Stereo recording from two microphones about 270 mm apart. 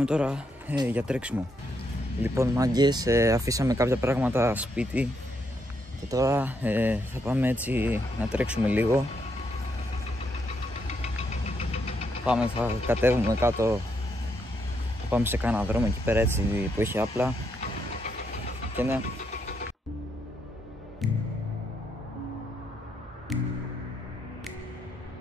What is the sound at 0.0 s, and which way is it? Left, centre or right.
Speech, centre.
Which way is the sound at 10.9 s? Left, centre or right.
Left.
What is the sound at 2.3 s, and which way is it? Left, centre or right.
Speech, centre.